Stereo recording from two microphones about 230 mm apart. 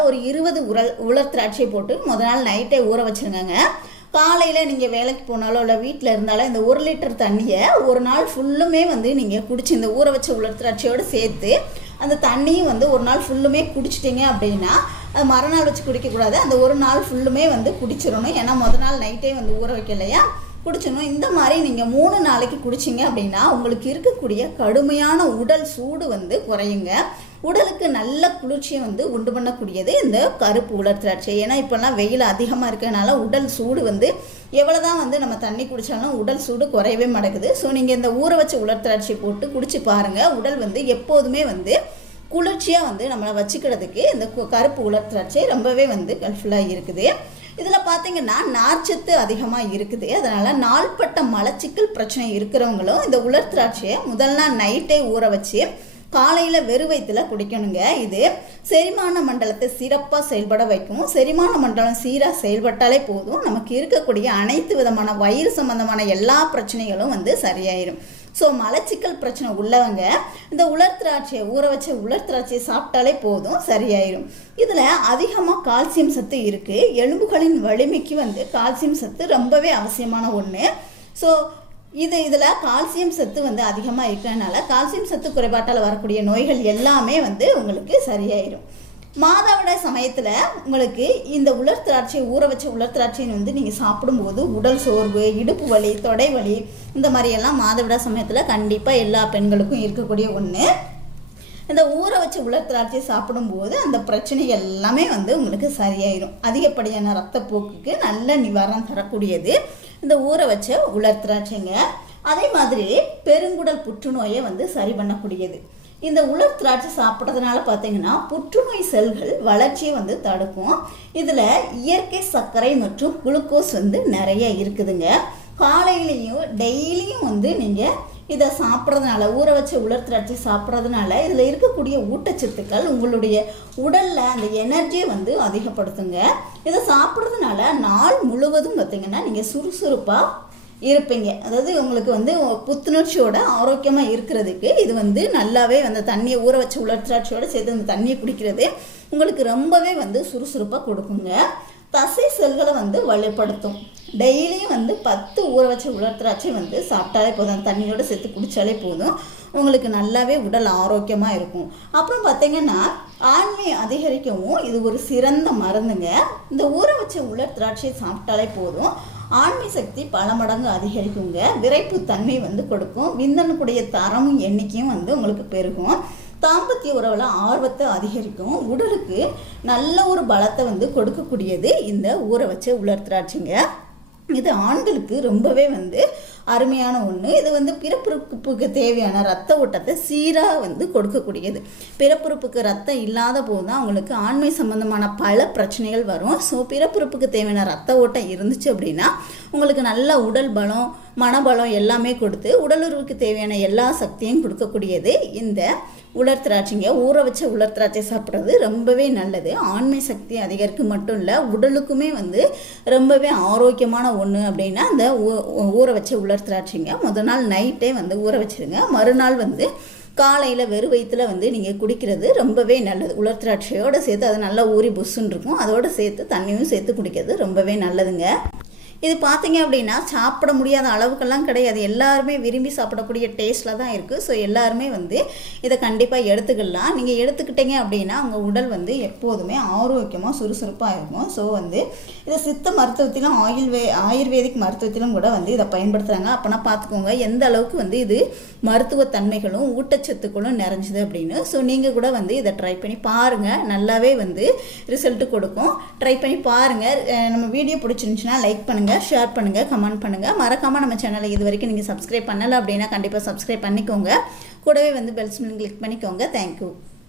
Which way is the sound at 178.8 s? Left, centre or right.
Right.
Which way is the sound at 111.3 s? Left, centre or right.
Right.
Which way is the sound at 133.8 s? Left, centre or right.
Right.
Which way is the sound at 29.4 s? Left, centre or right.
Right.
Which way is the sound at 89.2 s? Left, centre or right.
Right.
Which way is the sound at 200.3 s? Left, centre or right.
Right.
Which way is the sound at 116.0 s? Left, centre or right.
Right.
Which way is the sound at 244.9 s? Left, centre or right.
Right.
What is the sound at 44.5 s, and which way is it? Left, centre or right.
A woman's voice, right.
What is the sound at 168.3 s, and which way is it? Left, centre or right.
A woman's voice, right.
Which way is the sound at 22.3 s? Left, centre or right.
Right.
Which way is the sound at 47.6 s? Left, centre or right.
Right.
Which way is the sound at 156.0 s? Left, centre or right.
Right.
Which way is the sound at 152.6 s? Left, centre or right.
Right.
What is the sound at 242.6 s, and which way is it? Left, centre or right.
A woman's voice, right.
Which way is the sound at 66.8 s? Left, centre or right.
Right.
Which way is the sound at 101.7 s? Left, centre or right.
Right.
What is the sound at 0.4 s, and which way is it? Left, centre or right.
A woman's voice, right.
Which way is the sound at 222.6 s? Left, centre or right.
Right.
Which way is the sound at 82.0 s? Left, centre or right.
Right.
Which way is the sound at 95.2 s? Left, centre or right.
Right.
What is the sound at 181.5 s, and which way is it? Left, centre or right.
A woman's voice, right.